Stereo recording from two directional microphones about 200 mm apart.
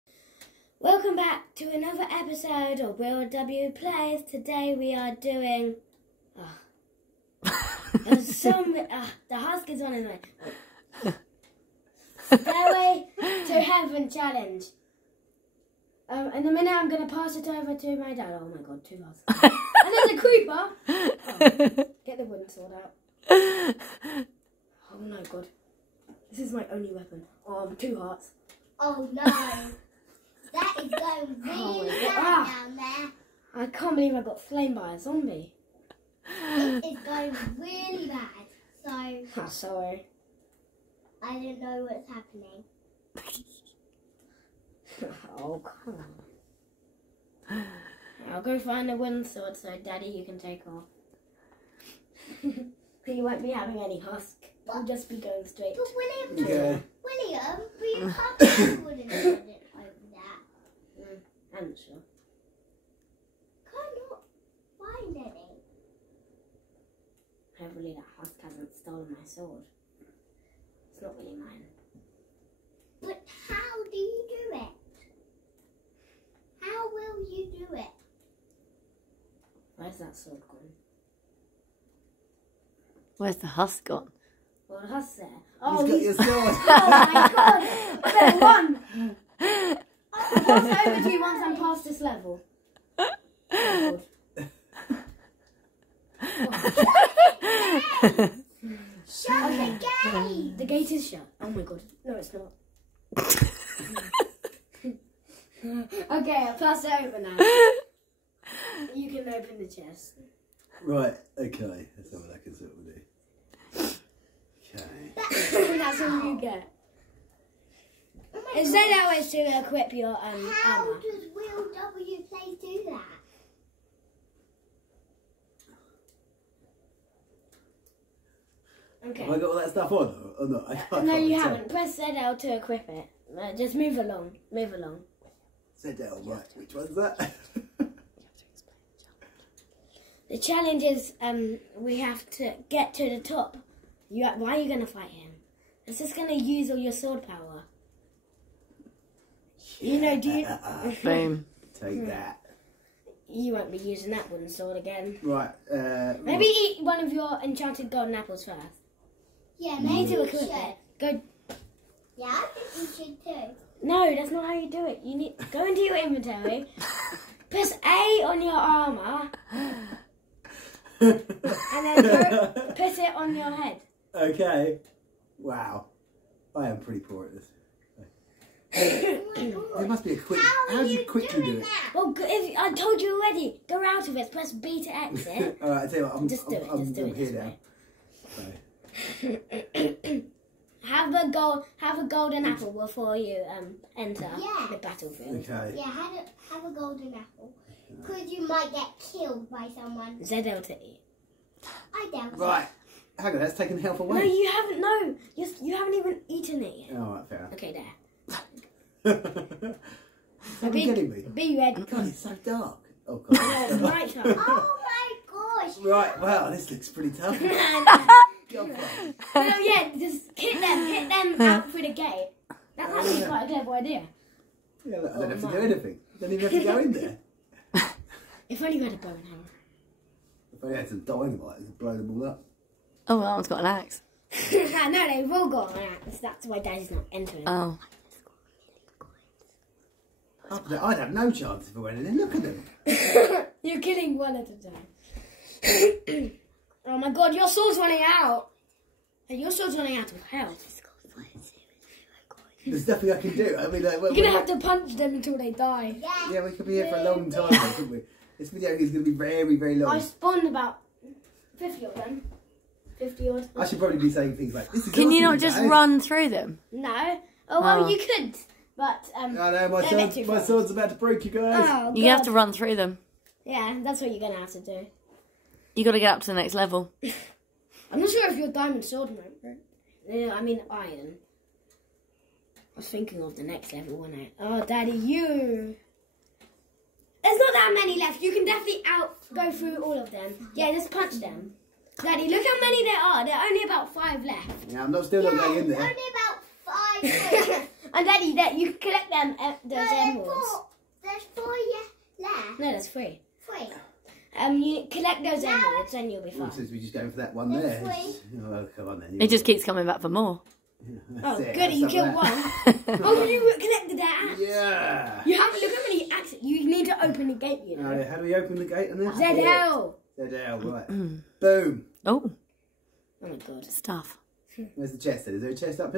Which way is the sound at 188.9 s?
30° left (ahead or behind).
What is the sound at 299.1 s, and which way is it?
A woman's voice, 30° left (ahead or behind).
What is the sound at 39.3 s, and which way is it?
A woman's voice, 20° left (ahead or behind).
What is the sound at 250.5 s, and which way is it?
Whispering, 10° right (ahead or behind).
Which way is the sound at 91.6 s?
15° left (ahead or behind).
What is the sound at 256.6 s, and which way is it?
Speech, 25° right (ahead or behind).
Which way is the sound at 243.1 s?
25° left (ahead or behind).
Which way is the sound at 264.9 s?
10° left (ahead or behind).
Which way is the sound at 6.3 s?
35° left (ahead or behind).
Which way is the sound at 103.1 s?
15° left (ahead or behind).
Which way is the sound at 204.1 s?
30° left (ahead or behind).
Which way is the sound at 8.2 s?
35° left (ahead or behind).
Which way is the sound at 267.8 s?
5° right (ahead or behind).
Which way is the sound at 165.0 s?
25° left (ahead or behind).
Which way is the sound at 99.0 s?
10° left (ahead or behind).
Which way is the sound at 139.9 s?
30° left (ahead or behind).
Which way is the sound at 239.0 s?
10° right (ahead or behind).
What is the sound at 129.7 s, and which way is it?
Speech, 25° right (ahead or behind).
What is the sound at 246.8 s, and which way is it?
A woman's voice, 30° left (ahead or behind).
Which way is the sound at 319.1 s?
50° left (ahead or behind).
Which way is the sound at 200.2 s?
35° left (ahead or behind).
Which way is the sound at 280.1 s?
40° left (ahead or behind).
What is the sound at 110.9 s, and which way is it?
Speech, 30° right (ahead or behind).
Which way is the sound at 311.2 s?
35° left (ahead or behind).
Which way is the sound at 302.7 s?
35° left (ahead or behind).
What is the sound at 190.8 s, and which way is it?
A woman's voice, 35° left (ahead or behind).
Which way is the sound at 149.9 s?
35° left (ahead or behind).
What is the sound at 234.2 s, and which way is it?
A woman's voice, 40° left (ahead or behind).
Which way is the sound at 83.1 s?
10° left (ahead or behind).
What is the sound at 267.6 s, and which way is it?
A woman's voice, 10° left (ahead or behind).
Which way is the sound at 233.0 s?
10° left (ahead or behind).